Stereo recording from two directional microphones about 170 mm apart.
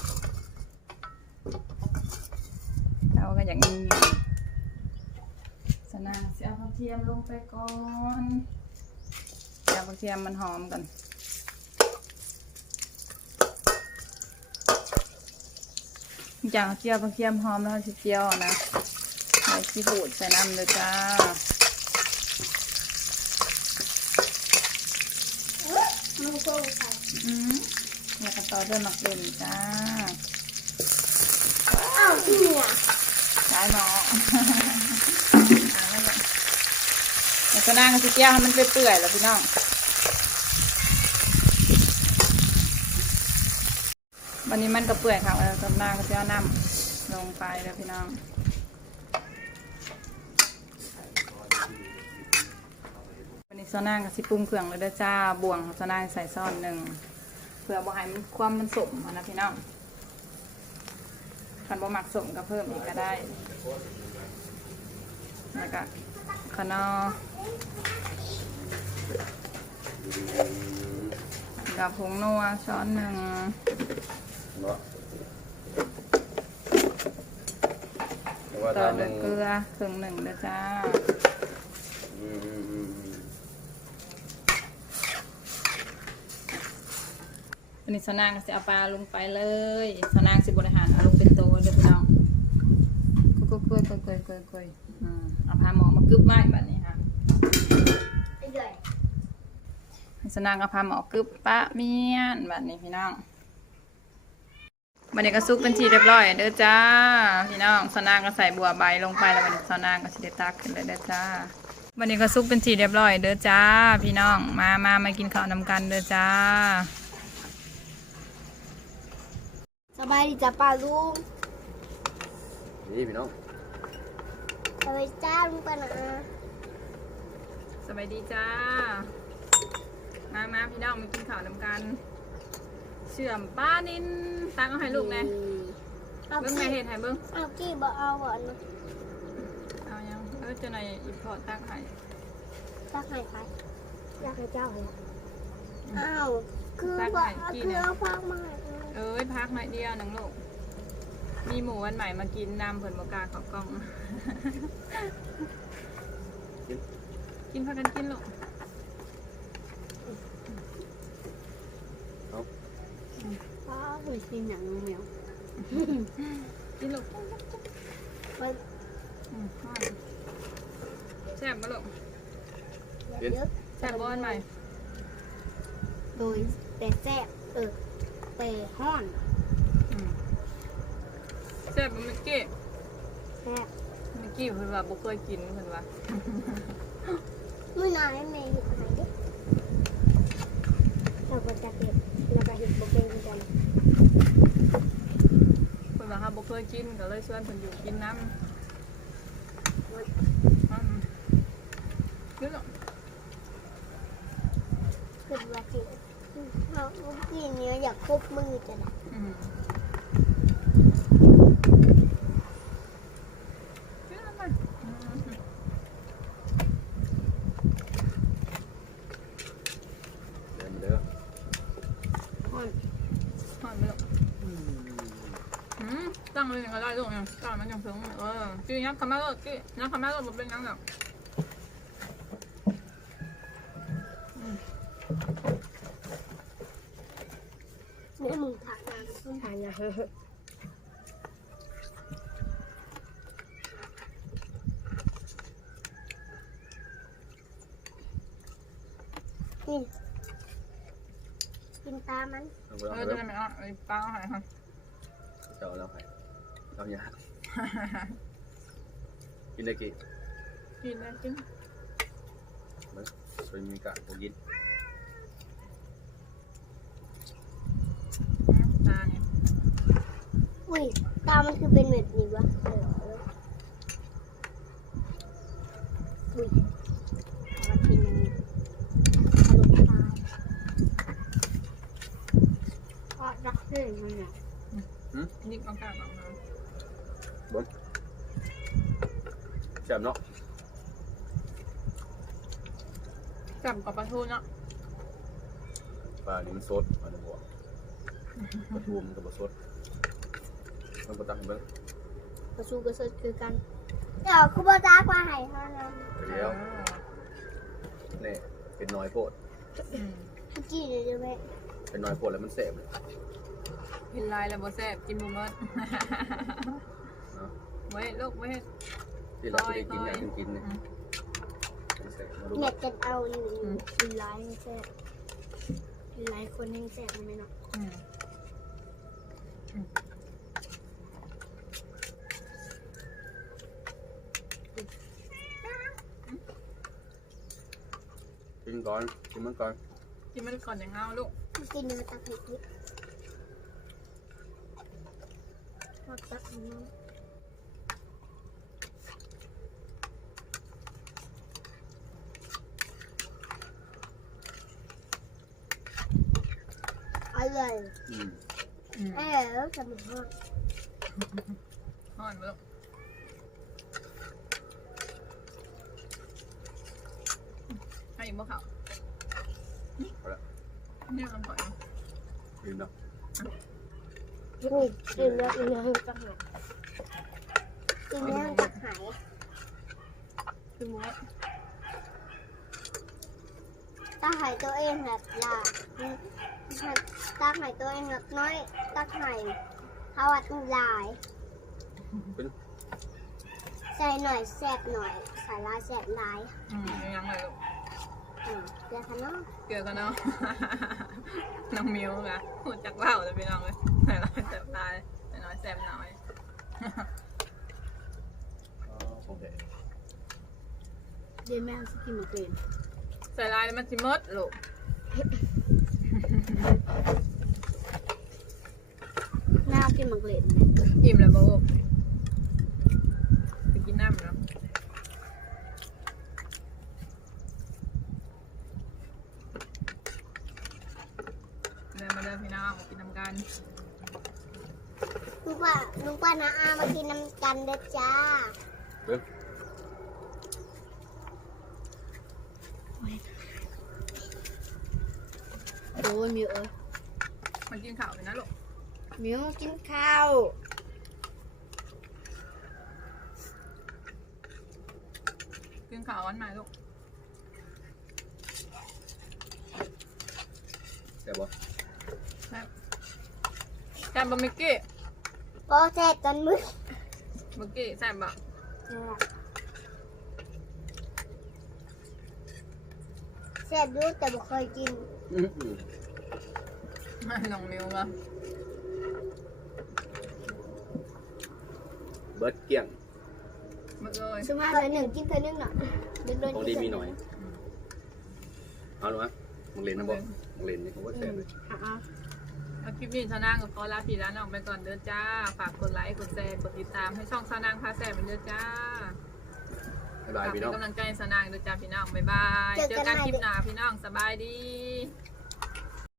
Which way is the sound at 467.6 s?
Centre (ahead or behind).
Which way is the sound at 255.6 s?
20° right (ahead or behind).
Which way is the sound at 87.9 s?
35° left (ahead or behind).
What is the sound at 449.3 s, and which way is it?
A child's voice, 50° right (ahead or behind).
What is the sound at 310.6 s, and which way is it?
A child's voice, 20° left (ahead or behind).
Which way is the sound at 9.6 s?
Centre (ahead or behind).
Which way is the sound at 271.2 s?
25° left (ahead or behind).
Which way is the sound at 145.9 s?
20° left (ahead or behind).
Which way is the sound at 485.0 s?
25° right (ahead or behind).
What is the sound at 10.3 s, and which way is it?
Speech, 20° left (ahead or behind).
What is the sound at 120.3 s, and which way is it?
A woman's voice, 25° right (ahead or behind).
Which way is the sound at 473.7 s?
20° left (ahead or behind).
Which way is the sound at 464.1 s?
Centre (ahead or behind).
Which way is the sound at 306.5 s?
Centre (ahead or behind).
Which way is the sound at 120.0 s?
40° right (ahead or behind).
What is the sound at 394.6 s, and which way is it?
A woman's voice, 20° left (ahead or behind).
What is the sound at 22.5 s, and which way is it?
Frying, 15° right (ahead or behind).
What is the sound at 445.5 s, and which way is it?
Bird, 25° left (ahead or behind).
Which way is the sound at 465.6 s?
20° left (ahead or behind).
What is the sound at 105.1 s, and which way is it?
Speech, 5° right (ahead or behind).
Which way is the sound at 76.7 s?
50° left (ahead or behind).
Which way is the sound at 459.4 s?
20° left (ahead or behind).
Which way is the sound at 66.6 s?
Centre (ahead or behind).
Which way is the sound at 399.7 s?
Centre (ahead or behind).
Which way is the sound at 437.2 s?
25° left (ahead or behind).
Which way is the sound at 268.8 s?
Centre (ahead or behind).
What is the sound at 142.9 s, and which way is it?
Speech, 25° left (ahead or behind).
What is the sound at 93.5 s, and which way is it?
Speech, 25° left (ahead or behind).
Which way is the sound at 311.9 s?
20° right (ahead or behind).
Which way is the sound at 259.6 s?
20° right (ahead or behind).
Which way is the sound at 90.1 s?
35° left (ahead or behind).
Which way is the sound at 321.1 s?
Centre (ahead or behind).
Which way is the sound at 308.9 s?
20° right (ahead or behind).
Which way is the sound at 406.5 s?
Centre (ahead or behind).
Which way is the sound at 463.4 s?
20° left (ahead or behind).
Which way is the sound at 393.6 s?
25° left (ahead or behind).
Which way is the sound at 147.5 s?
Centre (ahead or behind).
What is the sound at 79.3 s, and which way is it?
Speech, 5° left (ahead or behind).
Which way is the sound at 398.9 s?
20° left (ahead or behind).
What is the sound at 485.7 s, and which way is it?
Speech, 20° left (ahead or behind).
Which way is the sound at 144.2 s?
45° left (ahead or behind).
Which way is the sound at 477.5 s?
Centre (ahead or behind).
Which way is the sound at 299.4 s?
15° right (ahead or behind).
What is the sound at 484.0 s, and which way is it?
Music, centre (ahead or behind).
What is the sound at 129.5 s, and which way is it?
Clink, centre (ahead or behind).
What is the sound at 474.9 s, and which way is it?
Speech, centre (ahead or behind).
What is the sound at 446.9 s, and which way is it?
Typing, centre (ahead or behind).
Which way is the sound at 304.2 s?
20° left (ahead or behind).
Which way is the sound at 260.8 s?
Centre (ahead or behind).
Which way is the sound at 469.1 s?
Centre (ahead or behind).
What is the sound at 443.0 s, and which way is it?
Speech, 40° left (ahead or behind).